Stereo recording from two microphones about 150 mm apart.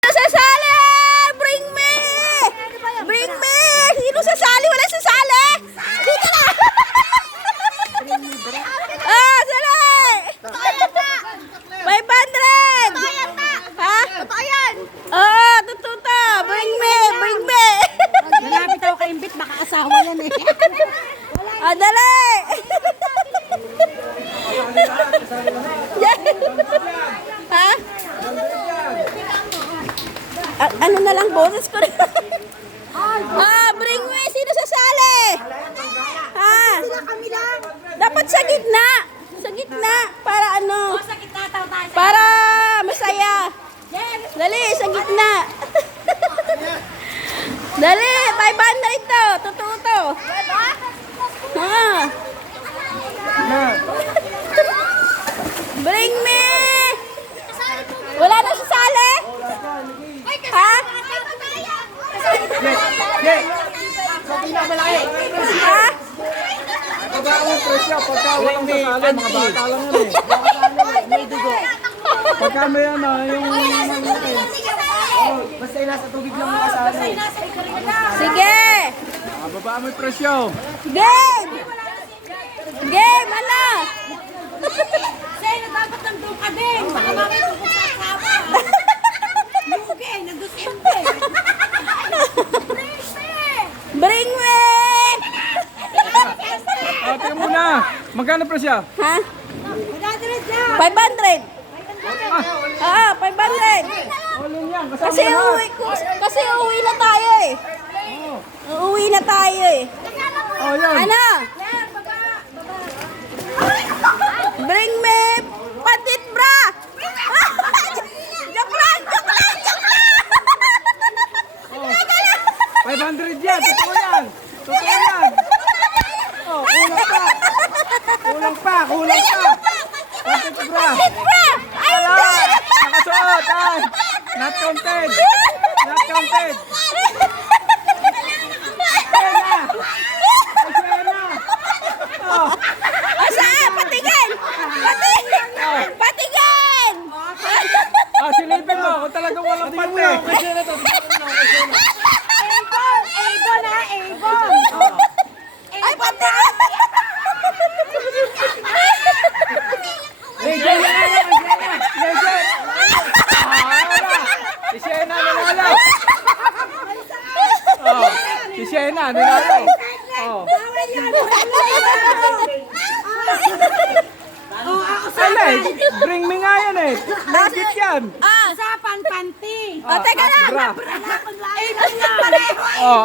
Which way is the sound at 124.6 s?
20° right (ahead or behind).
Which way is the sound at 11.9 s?
5° left (ahead or behind).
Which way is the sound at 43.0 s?
5° right (ahead or behind).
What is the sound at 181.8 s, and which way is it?
Speech, 25° right (ahead or behind).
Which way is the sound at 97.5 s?
5° left (ahead or behind).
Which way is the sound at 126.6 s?
10° right (ahead or behind).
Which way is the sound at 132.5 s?
20° right (ahead or behind).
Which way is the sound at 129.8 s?
5° right (ahead or behind).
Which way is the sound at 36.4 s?
20° right (ahead or behind).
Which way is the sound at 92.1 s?
15° right (ahead or behind).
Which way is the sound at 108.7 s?
15° right (ahead or behind).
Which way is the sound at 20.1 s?
25° left (ahead or behind).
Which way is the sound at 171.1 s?
30° right (ahead or behind).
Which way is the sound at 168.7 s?
Centre (ahead or behind).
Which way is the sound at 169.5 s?
25° right (ahead or behind).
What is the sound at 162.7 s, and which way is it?
Snicker, 15° right (ahead or behind).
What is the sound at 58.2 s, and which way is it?
Children playing, 10° right (ahead or behind).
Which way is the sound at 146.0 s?
35° right (ahead or behind).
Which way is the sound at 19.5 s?
35° left (ahead or behind).